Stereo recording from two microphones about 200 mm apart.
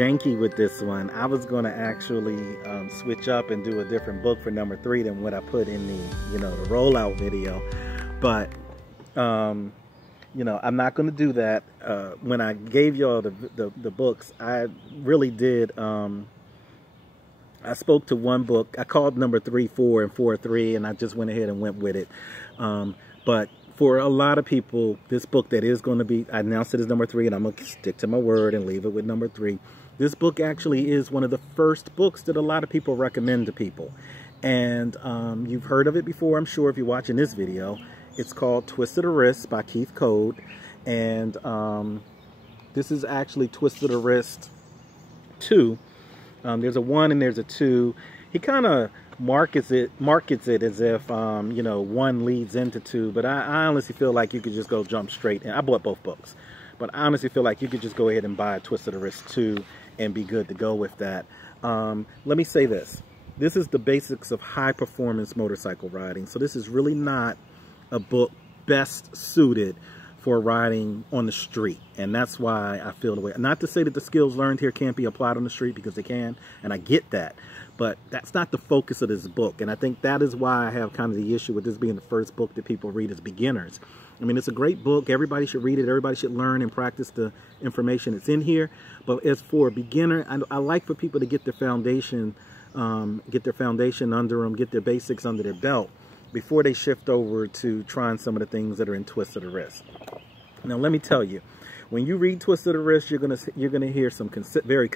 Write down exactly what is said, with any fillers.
janky with this one. I was going to actually um, switch up and do a different book for number three than what I put in the, you know, the rollout video. But, um, you know, I'm not going to do that. Uh, when I gave y'all the, the, the books, I really did, um, I spoke to one book. I called number three four and four three, and I just went ahead and went with it. Um, but for a lot of people, this book that is going to be, I announced it as number three, and I'm going to stick to my word and leave it with number three. This book actually is one of the first books that a lot of people recommend to people. And um, you've heard of it before, I'm sure, if you're watching this video. It's called Twist of the Wrist by Keith Code. And um, this is actually Twist of the Wrist two. Um, there's a one and there's a two. He kind of markets it markets it as if um, you know, one leads into two, but I, I honestly feel like you could just go jump straight in. I bought both books, but I honestly feel like you could just go ahead and buy Twist of the Wrist two and be good to go with that. Um, let me say this. This is the basics of high performance motorcycle riding. So this is really not a book best suited for riding on the street, and that's why I feel the way. Not to say that the skills learned here can't be applied on the street, because they can, and I get that, but that's not the focus of this book. And I think that is why I have kind of the issue with this being the first book that people read as beginners. I mean, it's a great book. Everybody should read it. Everybody should learn and practice the information that's in here. But as for a beginner, I, I like for people to get their foundation, um, get their foundation under them, get their basics under their belt before they shift over to trying some of the things that are in Twist of the Wrist. Now, let me tell you, when you read Twist of the Wrist, you're gonna you're gonna hear some very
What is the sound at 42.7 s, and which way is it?
Speech, 15° left (ahead or behind).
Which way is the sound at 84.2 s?
15° left (ahead or behind).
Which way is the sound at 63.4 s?
10° left (ahead or behind).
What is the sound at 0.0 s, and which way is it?
Speech, 10° left (ahead or behind).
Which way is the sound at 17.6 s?
10° left (ahead or behind).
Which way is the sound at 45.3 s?
5° left (ahead or behind).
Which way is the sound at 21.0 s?
10° left (ahead or behind).